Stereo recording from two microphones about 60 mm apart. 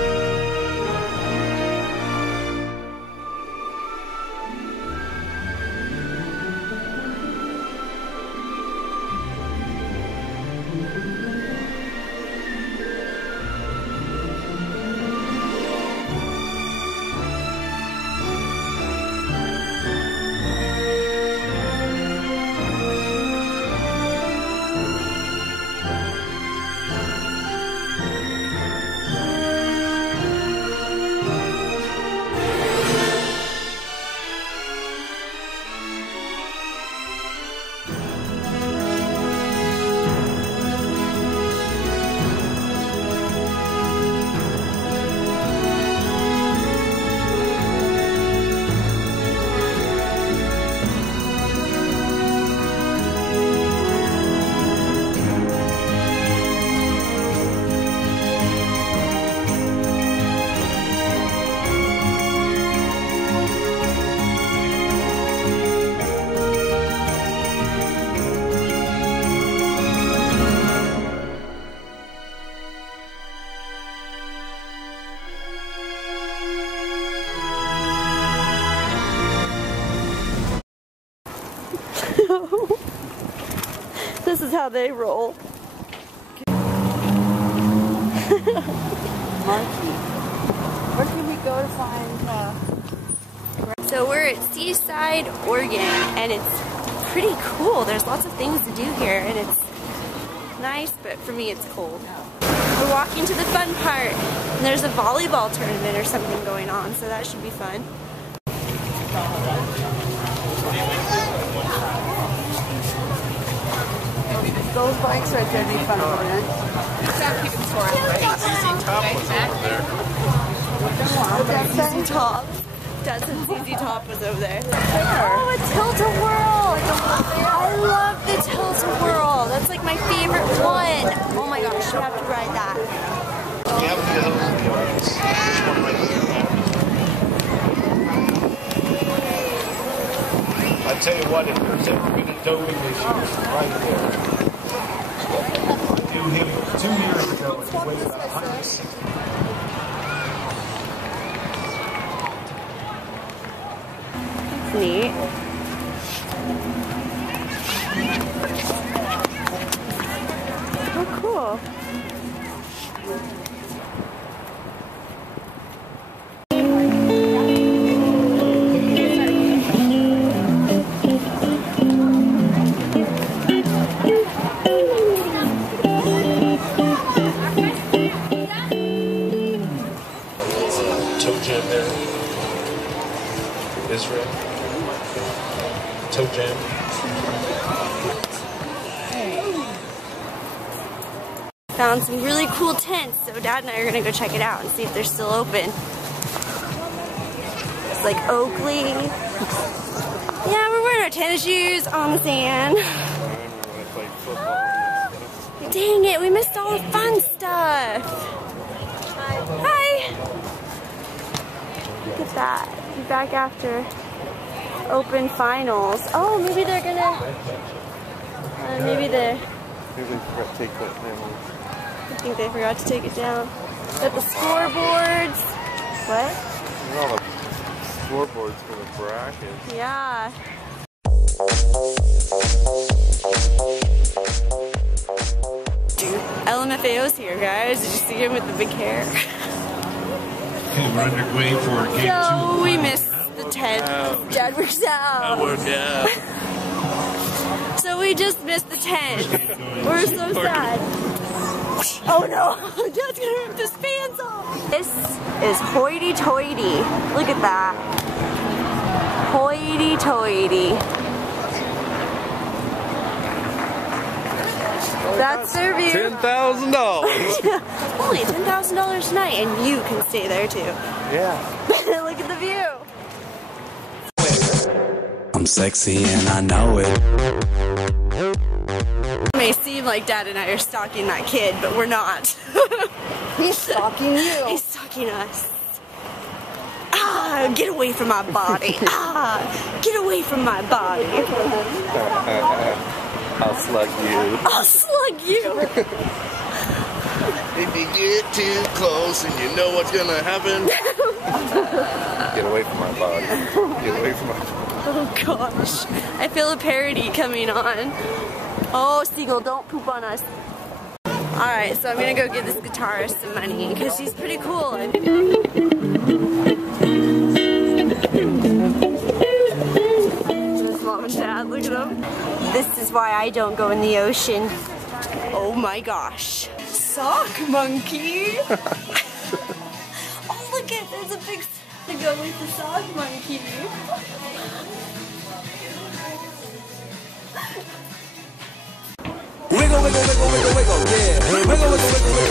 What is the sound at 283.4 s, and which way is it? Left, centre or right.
Speech, left.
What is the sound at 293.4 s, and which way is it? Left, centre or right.
Speech, left.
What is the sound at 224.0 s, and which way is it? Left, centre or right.
Speech, left.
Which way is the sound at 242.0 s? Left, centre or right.
Centre.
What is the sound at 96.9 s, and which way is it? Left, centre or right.
Quack, left.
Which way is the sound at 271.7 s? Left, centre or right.
Right.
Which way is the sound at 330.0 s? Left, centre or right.
Centre.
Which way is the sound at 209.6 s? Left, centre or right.
Centre.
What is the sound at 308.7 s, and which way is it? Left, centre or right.
Speech, centre.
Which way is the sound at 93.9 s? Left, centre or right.
Centre.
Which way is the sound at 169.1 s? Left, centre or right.
Centre.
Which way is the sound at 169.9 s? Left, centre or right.
Centre.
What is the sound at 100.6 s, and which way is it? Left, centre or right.
Speech, centre.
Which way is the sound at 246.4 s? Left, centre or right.
Centre.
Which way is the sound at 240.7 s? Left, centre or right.
Left.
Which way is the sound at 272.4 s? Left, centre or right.
Left.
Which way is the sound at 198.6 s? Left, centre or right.
Centre.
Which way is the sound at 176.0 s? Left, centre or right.
Right.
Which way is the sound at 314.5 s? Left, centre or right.
Centre.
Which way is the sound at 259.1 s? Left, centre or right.
Centre.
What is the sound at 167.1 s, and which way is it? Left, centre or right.
Music, centre.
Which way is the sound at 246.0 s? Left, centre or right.
Left.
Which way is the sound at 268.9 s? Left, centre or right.
Centre.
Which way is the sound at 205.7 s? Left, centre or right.
Centre.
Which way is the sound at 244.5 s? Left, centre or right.
Left.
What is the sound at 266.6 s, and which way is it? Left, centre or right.
Speech, centre.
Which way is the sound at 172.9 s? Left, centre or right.
Centre.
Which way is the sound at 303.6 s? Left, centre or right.
Right.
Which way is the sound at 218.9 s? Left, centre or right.
Centre.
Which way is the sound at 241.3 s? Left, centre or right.
Centre.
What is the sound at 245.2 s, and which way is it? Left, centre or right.
Speech, centre.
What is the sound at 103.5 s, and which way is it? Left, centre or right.
Speech, centre.